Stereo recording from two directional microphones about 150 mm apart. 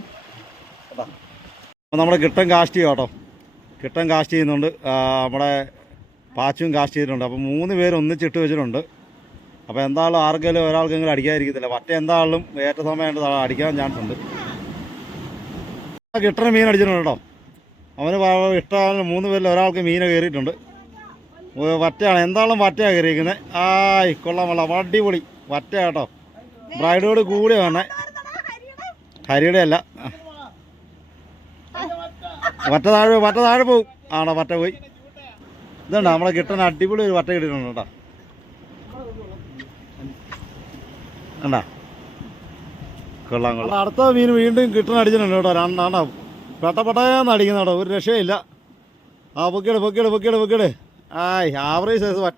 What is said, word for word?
അപ്പോൾ നമ്മുടെ കിട്ടൻ കാസ്റ്റ് ചെയ്യുക കേട്ടോ. കിട്ടൻ കാസ്റ്റ് ചെയ്യുന്നുണ്ട്, നമ്മുടെ പാച്ചും കാസ്റ്റ് ചെയ്തിട്ടുണ്ട്. അപ്പോൾ മൂന്ന് പേര് ഒന്നിച്ചിട്ട് വെച്ചിട്ടുണ്ട്. അപ്പോൾ എന്തായാലും ആർക്കെങ്കിലും ഒരാൾക്കെങ്കിലും അടിക്കാതിരിക്കത്തില്ല. മറ്റേ എന്തായാലും ഏറ്റ സമയമായിട്ട് അടിക്കാൻ ചാൻസ് ഉണ്ട്. കിട്ടന് മീൻ അടിച്ചിട്ടുണ്ട് കേട്ടോ. അവന് ഇഷ്ടം മൂന്ന് പേരിൽ ഒരാൾക്ക് മീൻ കയറിയിട്ടുണ്ട്. വറ്റയാണ്, എന്തായാലും വറ്റയാണ് കയറിയിരിക്കുന്നത്. ആ കൊള്ളാൻ കൊള്ളാം, അടിപൊളി വറ്റ കേട്ടോ. ബ്രൈഡോട് കൂടി വേണേ, ഹരിയുടെ അല്ല. വറ്റ താഴെ വറ്റ താഴെ പോവും. ആണോ, വറ്റ പോയി. ഇതുണ്ട് നമ്മളെ കിട്ടന് അടിപൊളി ഒരു വറ്റ കിട്ടിയിട്ടുണ്ട് കേട്ടോ. കണ്ടാ, കൊള്ളാം കൊള്ളാം. അടുത്ത മീൻ വീണ്ടും കിട്ടൻ അടിച്ചിട്ടുണ്ട് കേട്ടോ. രണ്ടാണ്ടോ പെട്ടപ്പെട്ടേന്ന് അടിക്കുന്ന കേട്ടോ, ഒരു രക്ഷയില്ല. ആ പൊക്കിട് പൊക്കിട് പൊക്കിട് പൊക്കിട്. ആയ് ആവറേജ് സൈസ് വറ്റ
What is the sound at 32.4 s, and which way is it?
Speech, 10° left (ahead or behind).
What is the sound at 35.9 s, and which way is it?
Speech, 5° left (ahead or behind).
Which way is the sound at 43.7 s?
5° right (ahead or behind).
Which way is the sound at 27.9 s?
25° left (ahead or behind).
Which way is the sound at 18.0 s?
Centre (ahead or behind).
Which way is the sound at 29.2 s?
5° left (ahead or behind).